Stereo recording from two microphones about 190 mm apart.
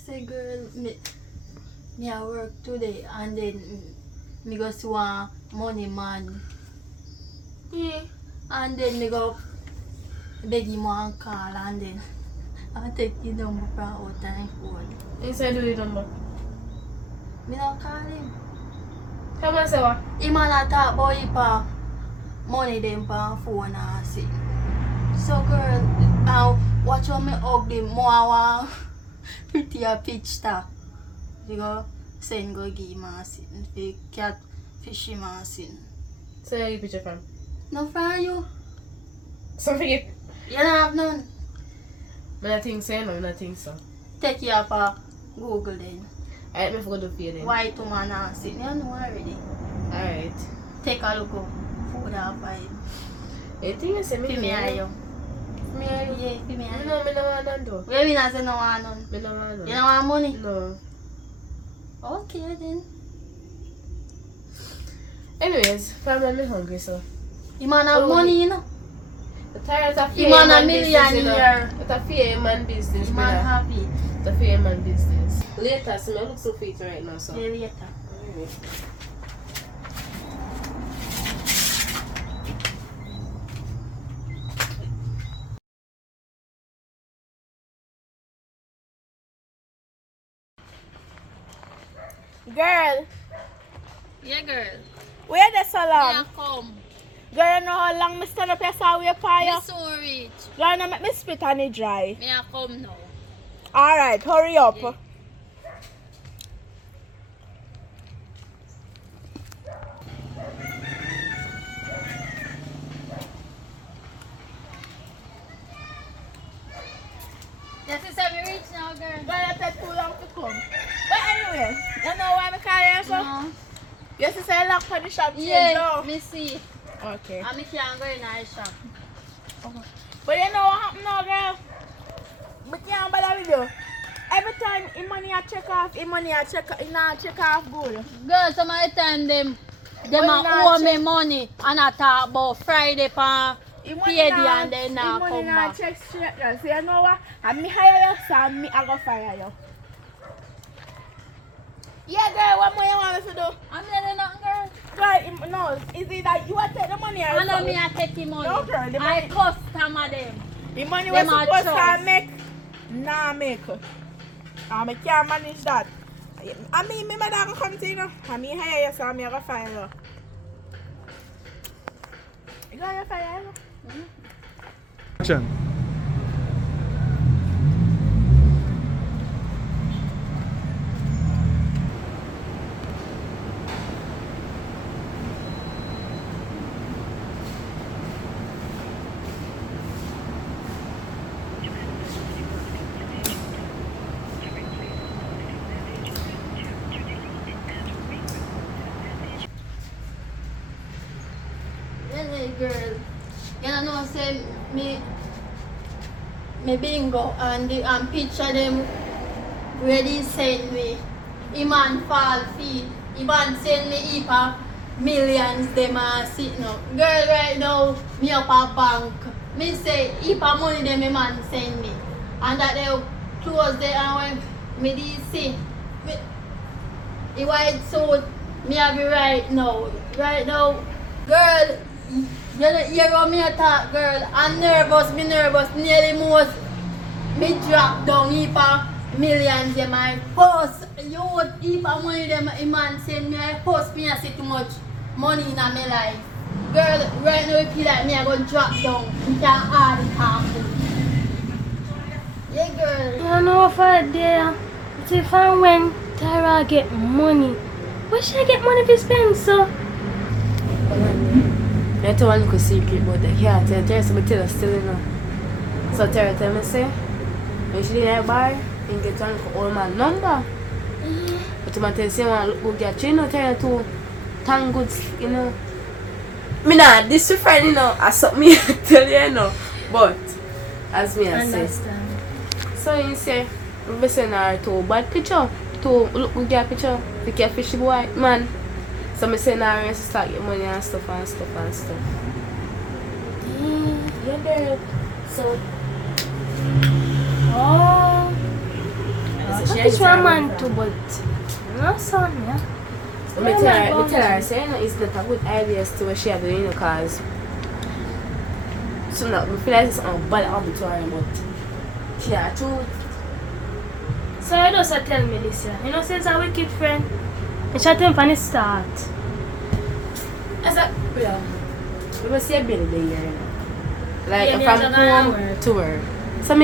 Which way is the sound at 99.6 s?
50° right (ahead or behind).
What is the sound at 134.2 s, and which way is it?
Speech, 10° left (ahead or behind).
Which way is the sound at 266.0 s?
5° right (ahead or behind).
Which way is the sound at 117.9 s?
5° right (ahead or behind).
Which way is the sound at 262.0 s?
Centre (ahead or behind).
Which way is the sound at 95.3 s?
Centre (ahead or behind).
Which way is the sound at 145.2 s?
50° right (ahead or behind).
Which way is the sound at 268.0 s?
10° right (ahead or behind).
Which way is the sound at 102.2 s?
50° right (ahead or behind).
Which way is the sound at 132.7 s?
15° left (ahead or behind).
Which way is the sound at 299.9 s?
15° left (ahead or behind).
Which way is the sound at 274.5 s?
Centre (ahead or behind).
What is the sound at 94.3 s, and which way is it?
Speech, 55° right (ahead or behind).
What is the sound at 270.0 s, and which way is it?
Speech, 5° right (ahead or behind).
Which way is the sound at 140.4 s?
10° right (ahead or behind).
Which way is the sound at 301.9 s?
Centre (ahead or behind).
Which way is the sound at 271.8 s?
5° right (ahead or behind).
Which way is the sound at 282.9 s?
5° right (ahead or behind).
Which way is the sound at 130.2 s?
5° left (ahead or behind).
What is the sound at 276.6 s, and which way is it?
A woman's voice, 10° right (ahead or behind).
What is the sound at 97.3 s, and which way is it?
Speech, centre (ahead or behind).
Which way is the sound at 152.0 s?
15° right (ahead or behind).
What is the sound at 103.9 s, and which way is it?
Speech, 10° right (ahead or behind).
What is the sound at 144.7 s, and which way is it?
A woman's voice, 5° right (ahead or behind).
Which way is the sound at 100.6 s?
5° left (ahead or behind).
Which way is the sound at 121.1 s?
Centre (ahead or behind).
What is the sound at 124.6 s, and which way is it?
A man's voice, centre (ahead or behind).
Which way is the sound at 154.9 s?
10° right (ahead or behind).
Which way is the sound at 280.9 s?
10° right (ahead or behind).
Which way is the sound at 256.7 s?
Centre (ahead or behind).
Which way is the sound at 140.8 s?
10° left (ahead or behind).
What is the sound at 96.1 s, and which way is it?
Speech, 55° right (ahead or behind).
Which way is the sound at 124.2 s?
10° left (ahead or behind).